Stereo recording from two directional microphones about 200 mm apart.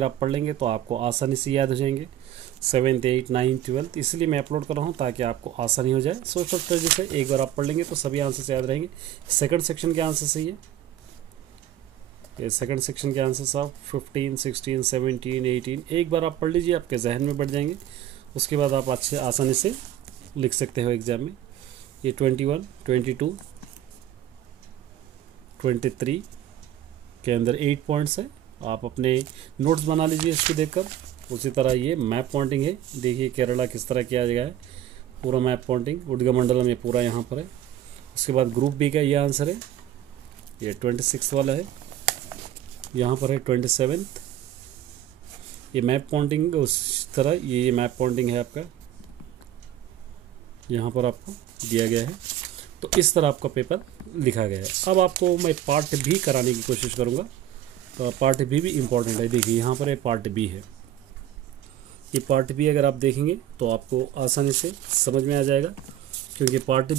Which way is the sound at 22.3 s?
30° right (ahead or behind).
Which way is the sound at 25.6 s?
30° right (ahead or behind).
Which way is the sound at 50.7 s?
30° right (ahead or behind).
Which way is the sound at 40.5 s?
30° right (ahead or behind).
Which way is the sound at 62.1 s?
35° right (ahead or behind).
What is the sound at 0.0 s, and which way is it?
Speech, 30° right (ahead or behind).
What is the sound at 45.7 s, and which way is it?
Speech, 30° right (ahead or behind).